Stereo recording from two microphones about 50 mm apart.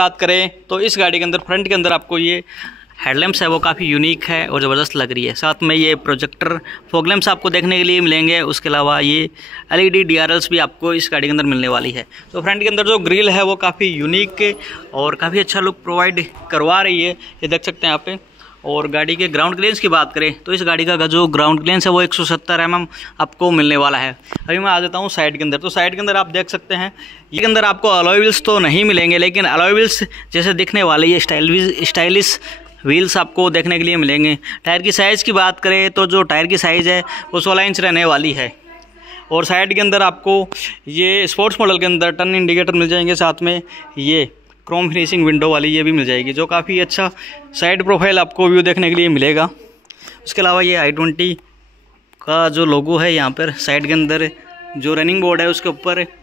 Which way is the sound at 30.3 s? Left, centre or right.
Right.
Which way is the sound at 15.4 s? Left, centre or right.
Right.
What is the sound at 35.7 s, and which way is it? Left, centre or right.
Speech, right.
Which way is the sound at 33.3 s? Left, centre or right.
Right.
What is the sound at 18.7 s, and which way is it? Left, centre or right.
Speech, centre.